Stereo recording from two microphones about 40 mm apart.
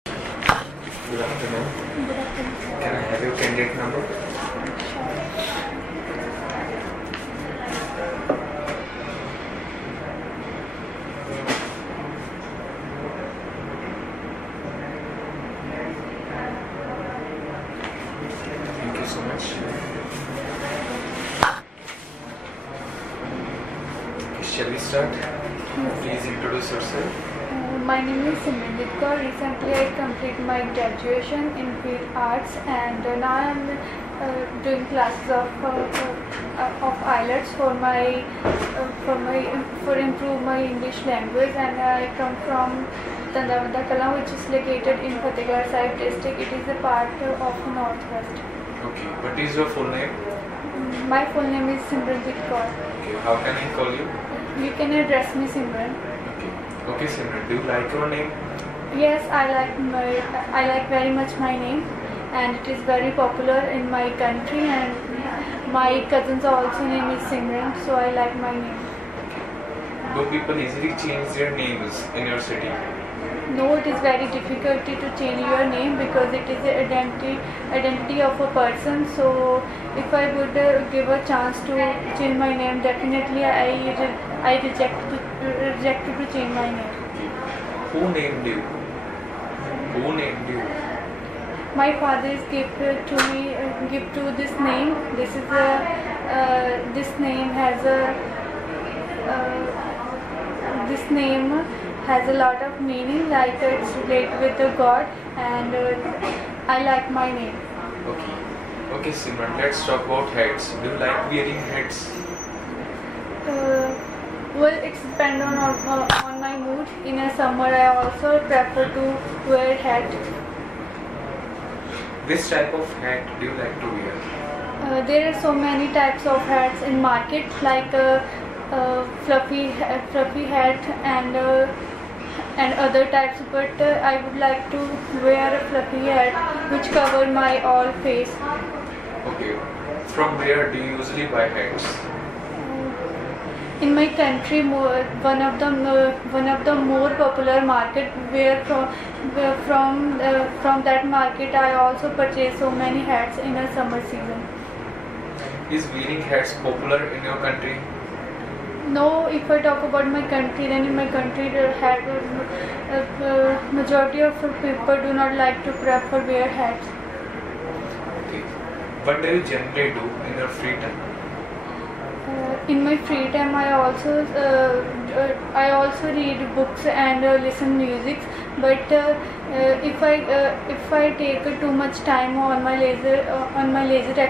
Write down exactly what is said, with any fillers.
Good afternoon. Good afternoon. Can I have your candidate number? Thank you so much. Shall we start? Yes. Please introduce yourself. Uh, my name is Simran Kaur. Recently I completed my graduation in field arts, and uh, now I am uh, doing classes of uh, uh, of I E L T S for my uh, for my for improve my English language. And I come from Tandavada Kala, which is located in Fatehgarh Sahib district. It is a part uh, of Northwest. Okay. What is your full name? My full name is Simran Kaur. Okay. How can I call you? You can address me Simran. Okay. Okay, Simran. Do you like your name? Yes, I like my. I like very much my name, and it is very popular in my country. And my cousins also name is Simran, so I like my name. Do people easily change their names in your city? No, it is very difficult to change your name because it is the identity identity of a person. So if I would uh, give a chance to change my name, definitely I I reject to, reject to change my name. Who named you? Who named you? My father is give to me uh, give to this name. This is a uh, this name has a uh, this name. has a lot of meaning, like uh, it's related with the God, and uh, I like my name. Okay. Okay, Simran, let's talk about hats. Do you like wearing hats? Uh, well, it's depend on, on on my mood. In a summer, I also prefer to wear hat. Which type of hat do you like to wear? Uh, there are so many types of hats in market, like uh, uh, fluffy, fluffy hat and. Uh, and other types, but uh, I would like to wear a fluffy hat which cover my all face. Okay. From where do you usually buy hats? In my country, more, one of the uh, one of the more popular market where from where from uh, from that market I also purchase so many hats in a summer season. Is wearing hats popular in your country? No, if I talk about my country, then in my country, hat, uh, uh, majority of people do not like to prefer wear hats. Okay. What do you generally do in your free time? Uh, in my free time, I also uh, uh, I also read books and uh, listen music. But uh, uh, if I uh, if I take uh, too much time on my leisure uh, on my leisure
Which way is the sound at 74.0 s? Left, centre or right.
Centre.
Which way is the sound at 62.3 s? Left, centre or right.
Centre.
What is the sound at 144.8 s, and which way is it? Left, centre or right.
A woman's voice, centre.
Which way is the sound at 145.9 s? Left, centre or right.
Centre.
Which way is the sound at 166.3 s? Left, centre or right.
Centre.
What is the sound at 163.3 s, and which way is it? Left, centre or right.
Speech, centre.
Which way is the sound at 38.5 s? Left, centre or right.
Right.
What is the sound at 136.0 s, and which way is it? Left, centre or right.
A woman's voice, centre.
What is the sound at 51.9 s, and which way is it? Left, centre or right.
A woman's voice, centre.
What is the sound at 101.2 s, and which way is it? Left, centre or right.
A woman's voice, centre.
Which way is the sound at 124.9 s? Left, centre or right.
Centre.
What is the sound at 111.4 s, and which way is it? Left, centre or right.
A woman's voice, centre.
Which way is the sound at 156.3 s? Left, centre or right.
Right.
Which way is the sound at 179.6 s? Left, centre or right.
Centre.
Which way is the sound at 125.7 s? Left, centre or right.
Centre.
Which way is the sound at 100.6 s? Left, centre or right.
Centre.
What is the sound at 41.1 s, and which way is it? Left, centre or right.
A woman's voice, centre.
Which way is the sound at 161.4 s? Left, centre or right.
Centre.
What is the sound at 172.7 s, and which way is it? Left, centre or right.
A woman's voice, centre.